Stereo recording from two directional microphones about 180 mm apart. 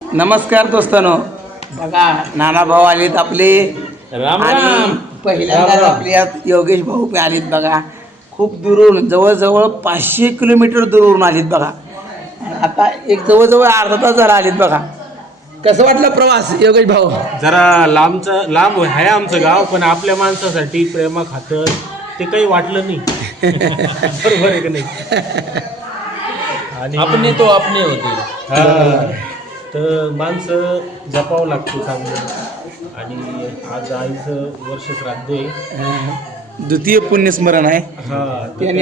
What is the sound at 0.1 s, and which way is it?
A man's voice, 10° right (ahead or behind).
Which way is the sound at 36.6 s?
55° right (ahead or behind).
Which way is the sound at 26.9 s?
25° right (ahead or behind).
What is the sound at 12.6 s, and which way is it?
A man's voice, 5° right (ahead or behind).